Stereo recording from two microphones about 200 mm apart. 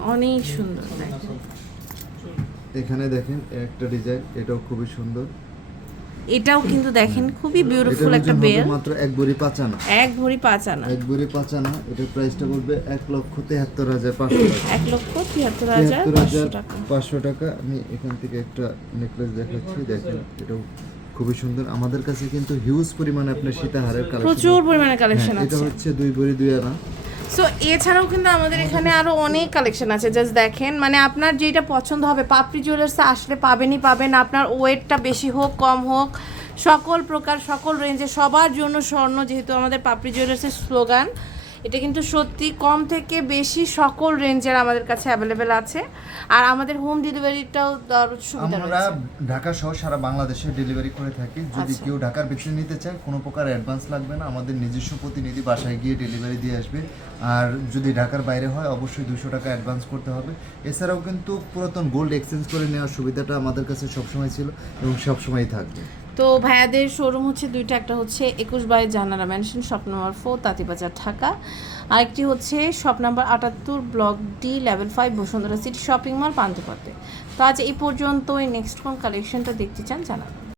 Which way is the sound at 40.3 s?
35° right (ahead or behind).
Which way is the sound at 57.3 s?
10° right (ahead or behind).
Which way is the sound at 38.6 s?
35° right (ahead or behind).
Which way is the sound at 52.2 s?
10° right (ahead or behind).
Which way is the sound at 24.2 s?
35° right (ahead or behind).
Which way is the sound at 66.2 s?
50° right (ahead or behind).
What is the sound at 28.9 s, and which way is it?
A woman's voice, centre (ahead or behind).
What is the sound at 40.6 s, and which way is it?
A woman's voice, 20° right (ahead or behind).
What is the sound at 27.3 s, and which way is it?
A woman's voice, 50° right (ahead or behind).